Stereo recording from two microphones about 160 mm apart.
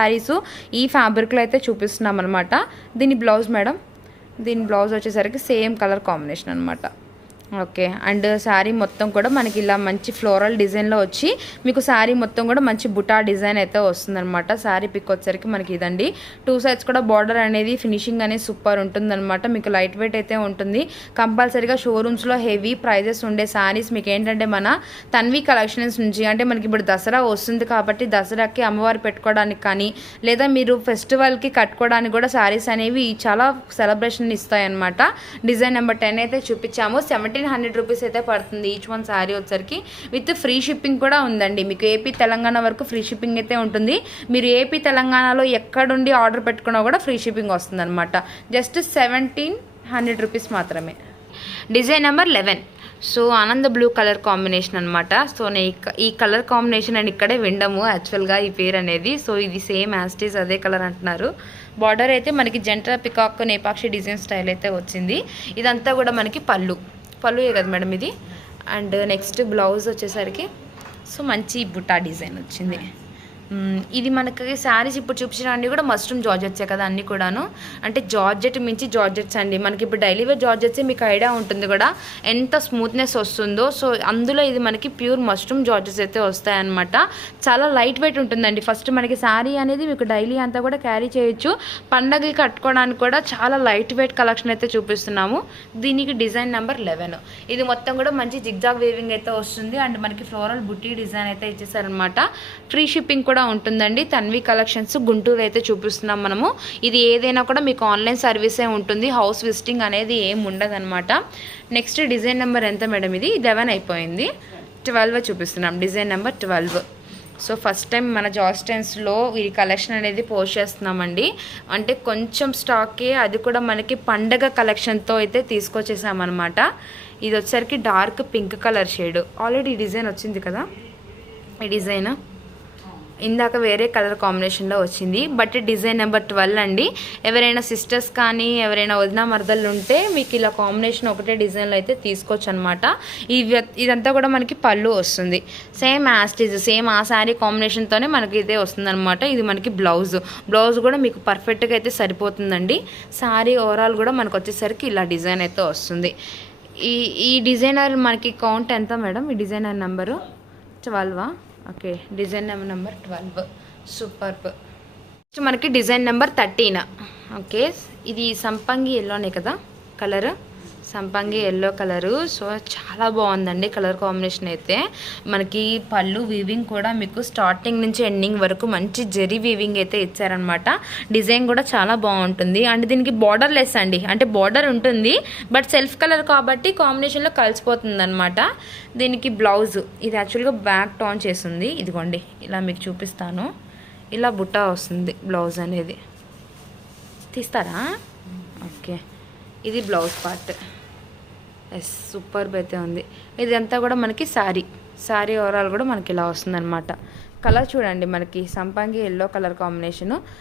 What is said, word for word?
శారీస్ ఈ ఫ్యాబ్రిక్లో అయితే చూపిస్తున్నాం అనమాట. దీని బ్లౌజ్ మేడం, దీని బ్లౌజ్ వచ్చేసరికి సేమ్ కలర్ కాంబినేషన్ అనమాట. ఓకే, అండ్ శారీ మొత్తం కూడా మనకి ఇలా మంచి ఫ్లోరల్ డిజైన్లో వచ్చి మీకు శారీ మొత్తం కూడా మంచి బుటా డిజైన్ అయితే వస్తుందన్నమాట. శారీ పిక్ వచ్చేసరికి మనకి ఇదండి. టూ సైడ్స్ కూడా బార్డర్ అనేది ఫినిషింగ్ అనేది సూపర్ ఉంటుందన్నమాట. మీకు లైట్ వెయిట్ అయితే ఉంటుంది. కంపల్సరీగా షోరూమ్స్లో హెవీ ప్రైజెస్ ఉండే శారీస్ మీకు ఏంటంటే మన తన్వి కలెక్షన్స్ నుంచి, అంటే మనకి ఇప్పుడు దసరా వస్తుంది కాబట్టి దసరాకి అమ్మవారు పెట్టుకోవడానికి కానీ లేదా మీరు ఫెస్టివల్కి కట్టుకోవడానికి కూడా శారీస్ అనేవి చాలా సెలబ్రేషన్ ఇస్తాయన్నమాట. డిజైన్ నెంబర్ టెన్ అయితే చూపించాము. సెవెంటీన్ హండ్రెడ్ రూపీస్ అయితే పడుతుంది ఈచ్ వన్ శారీ వచ్చరికి. విత్ ఫ్రీ షిప్పింగ్ కూడా ఉందండి. మీకు ఏపీ తెలంగాణ వరకు ఫ్రీ షిప్పింగ్ అయితే ఉంటుంది. మీరు ఏపీ తెలంగాణలో ఎక్కడుండి ఆర్డర్ పెట్టుకున్నా కూడా ఫ్రీ షిప్పింగ్ వస్తుంది అనమాట. జస్ట్ సెవెంటీన్ హండ్రెడ్ రూపీస్ మాత్రమే. Design number eleven. సో ఆనంద బ్లూ కలర్ కాంబినేషన్ అనమాట. సో నేను ఈ కలర్ కాంబినేషన్ అండ్ ఇక్కడే విండము యాక్చువల్గా ఈ పేరు అనేది. సో ఇది సేమ్ యాస్టీస్ అదే కలర్ అంటున్నారు. బార్డర్ అయితే మనకి జంట పికాక్ నేపాక్షి డిజైన్ స్టైల్ అయితే వచ్చింది. ఇదంతా కూడా మనకి పళ్ళు పళ్ళు కదా మేడం ఇది. అండ్ నెక్స్ట్ బ్లౌజ్ వచ్చేసరికి సో మంచి బుట్టా డిజైన్ వచ్చింది. ఇది మనకి శారీస్ ఇప్పుడు చూపించిన అన్నీ కూడా మస్ట్రూమ్ జార్జెట్సే కదా అన్నీ కూడాను. అంటే జార్జెట్ మించి జార్జెట్స్ అండి. మనకి ఇప్పుడు డైలీ వేర్ జార్జెట్సే మీకు ఐడియా ఉంటుంది కూడా ఎంత స్మూత్నెస్ వస్తుందో. సో అందులో ఇది మనకి ప్యూర్ మస్ట్రూమ్ జార్జెట్స్ అయితే వస్తాయన్నమాట. చాలా లైట్ వెయిట్ ఉంటుందండి. ఫస్ట్ మనకి శారీ అనేది మీకు డైలీ అంతా కూడా క్యారీ చేయొచ్చు. పండగకి కట్టుకోవడానికి కూడా చాలా లైట్ వెయిట్ కలెక్షన్ అయితే చూపిస్తున్నాము. దీనికి డిజైన్ నెంబర్ లెవెన్. ఇది మొత్తం కూడా మంచి జిగ్జాగ్ వేవింగ్ అయితే వస్తుంది. అండ్ మనకి ఫ్లోరల్ బుట్టి డిజైన్ అయితే ఇచ్చేసారనమాట. ఫ్రీ షిప్పింగ్ కూడా ఉంటుందండి. తన్వి కలెక్షన్స్ గుంటూరు అయితే చూపిస్తున్నాం మనము. ఇది ఏదైనా కూడా మీకు ఆన్లైన్ సర్వీసే ఉంటుంది. హౌస్ విజిటింగ్ అనేది ఏం ఉండదు అనమాట. నెక్స్ట్ డిజైన్ నెంబర్ ఎంత మేడం ఇది? లెవెన్ అయిపోయింది. ట్వెల్వ్ చూపిస్తున్నాం. Design number twelve. So first time మన జాస్టెన్స్లో ఈ కలెక్షన్ అనేది పోస్ట్ చేస్తున్నామండి. అంటే కొంచెం స్టాకే, అది కూడా మనకి పండగ కలెక్షన్తో అయితే తీసుకొచ్చేసామన్నమాట. ఇది వచ్చేసరికి dark pink colour shade. Already design వచ్చింది కదా ఈ డిజైన్. ఇందాక వేరే కలర్ కాంబినేషన్లో వచ్చింది. బట్ డిజైన్ నెంబర్ ట్వెల్వ్ అండి. ఎవరైనా సిస్టర్స్ కానీ ఎవరైనా వదిన మరదలు ఉంటే మీకు ఇలా కాంబినేషన్ ఒకటే డిజైన్లో అయితే తీసుకోవచ్చు అనమాట. ఇవి ఇదంతా కూడా మనకి పళ్ళు వస్తుంది. సేమ్ యాస్టీజ్ సేమ్ ఆ శారీ కాంబినేషన్తోనే మనకి ఇదే వస్తుంది అనమాట. ఇది మనకి బ్లౌజ్ బ్లౌజ్ కూడా మీకు పర్ఫెక్ట్గా అయితే సరిపోతుందండి. శారీ ఓవరాల్ కూడా మనకు వచ్చేసరికి ఇలా డిజైన్ అయితే వస్తుంది. ఈ ఈ డిజైనర్ మనకి కౌంట్ ఎంత మేడం? ఈ designer number ట్వెల్వా? Okay, design number twelve. Superb. Next మనకి డిజైన్ నెంబర్ థర్టీన్. ఓకే, ఇది సంపంగి ఎల్లోనే కదా కలర్. సంపంగి ఎల్లో కలరు. సో చాలా బాగుందండి కలర్ కాంబినేషన్ అయితే. మనకి పళ్ళు వీవింగ్ కూడా మీకు స్టార్టింగ్ నుంచి ఎండింగ్ వరకు మంచి జెరీ వీవింగ్ అయితే ఇచ్చారనమాట. డిజైన్ కూడా చాలా బాగుంటుంది. అండ్ దీనికి బార్డర్ లెస్ అండి. అంటే బార్డర్ ఉంటుంది బట్ సెల్ఫ్ కలర్ కాబట్టి కాంబినేషన్లో కలిసిపోతుంది అనమాట. దీనికి బ్లౌజ్ ఇది యాక్చువల్గా బ్యాక్ టర్న్ చేస్తుంది. ఇదిగోండి ఇలా మీకు చూపిస్తాను. ఇలా బుట్టా వస్తుంది బ్లౌజ్ అనేది. తీస్తారా? ఓకే, ఇది బ్లౌజ్ పార్ట్. ఎస్, సూపర్బ్ అయితే ఉంది. ఇదంతా కూడా మనకి శారీ శారీ ఓవరాల్ కూడా మనకి ఇలా వస్తుందన్నమాట. కలర్ చూడండి, మనకి సంపంగి ఎల్లో కలర్ కాంబినేషను.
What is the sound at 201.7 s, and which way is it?
A woman's voice, 5° right (ahead or behind).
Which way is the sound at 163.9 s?
Centre (ahead or behind).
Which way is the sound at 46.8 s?
Centre (ahead or behind).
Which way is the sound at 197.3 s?
10° left (ahead or behind).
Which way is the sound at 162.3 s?
10° right (ahead or behind).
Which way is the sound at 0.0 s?
Centre (ahead or behind).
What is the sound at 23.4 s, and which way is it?
A woman's voice, centre (ahead or behind).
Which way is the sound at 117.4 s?
5° left (ahead or behind).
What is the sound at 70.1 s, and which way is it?
A woman's voice, centre (ahead or behind).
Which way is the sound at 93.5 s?
Centre (ahead or behind).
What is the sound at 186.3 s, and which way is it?
A woman's voice, 20° right (ahead or behind).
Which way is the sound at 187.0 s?
25° right (ahead or behind).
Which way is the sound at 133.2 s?
10° left (ahead or behind).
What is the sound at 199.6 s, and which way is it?
A woman's voice, centre (ahead or behind).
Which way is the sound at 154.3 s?
5° left (ahead or behind).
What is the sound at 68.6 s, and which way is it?
A woman's voice, 10° right (ahead or behind).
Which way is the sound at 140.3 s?
30° right (ahead or behind).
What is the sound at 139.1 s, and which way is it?
Speech, 15° right (ahead or behind).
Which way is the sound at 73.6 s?
5° left (ahead or behind).